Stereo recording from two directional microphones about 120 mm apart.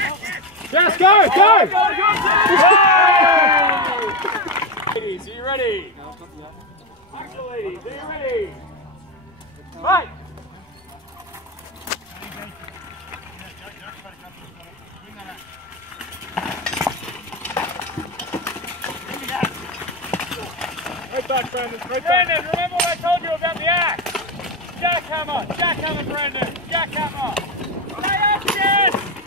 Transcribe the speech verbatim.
Yes, go, go! go, go, go. Ladies, are you ready? Axel ladies, are you ready? Right! Right back, Brandon, right back. Brandon, remember what I told you about the axe? Jackhammer, jackhammer, Brandon, jackhammer. Play action!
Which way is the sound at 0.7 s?
40° left (ahead or behind).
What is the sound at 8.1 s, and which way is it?
Speech, 45° left (ahead or behind).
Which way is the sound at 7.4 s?
70° left (ahead or behind).